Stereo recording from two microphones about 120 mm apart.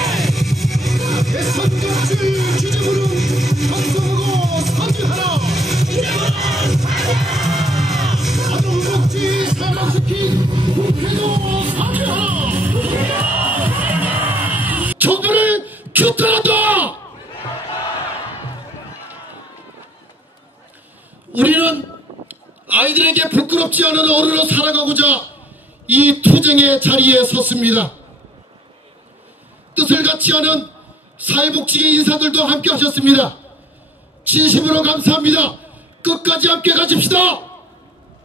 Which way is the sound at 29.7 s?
15° right (ahead or behind).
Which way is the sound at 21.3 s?
15° right (ahead or behind).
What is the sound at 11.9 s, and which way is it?
Music, 15° right (ahead or behind).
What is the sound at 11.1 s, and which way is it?
Music, 70° right (ahead or behind).